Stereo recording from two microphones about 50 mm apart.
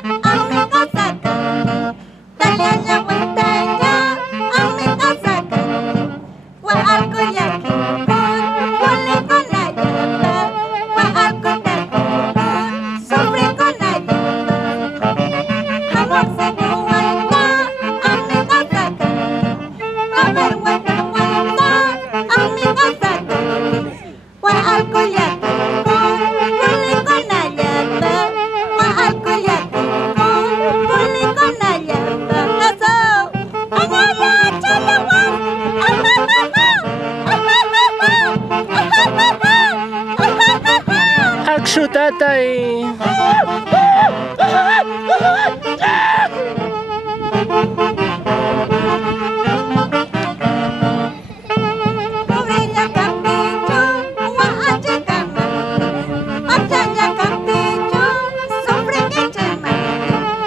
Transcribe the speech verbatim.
Ang mga sakan, tanya-nya bertanya, ang mga sakan. Wah aku yakin pun, boleh kau nanya, wah aku takut, sobre kau nanya. Hamok semuanya, ang mga sakan, kabar wata-wata, ang mga sakan. Wah aku yakin pun, boleh kau nanya, wah aku yakin pun, boleh kau nanya. Aso, anyanya cakawan, Akshu tatay. Pobrenya kapicho, wah aja kama. Macanya kapicho, sobre que chama.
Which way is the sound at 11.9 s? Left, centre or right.
Centre.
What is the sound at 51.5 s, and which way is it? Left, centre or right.
Music, right.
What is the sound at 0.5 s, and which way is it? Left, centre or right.
Music, centre.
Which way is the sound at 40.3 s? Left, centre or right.
Centre.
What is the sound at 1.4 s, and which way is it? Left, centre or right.
Music, centre.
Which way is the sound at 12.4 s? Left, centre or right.
Centre.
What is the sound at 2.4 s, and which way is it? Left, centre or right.
Music, centre.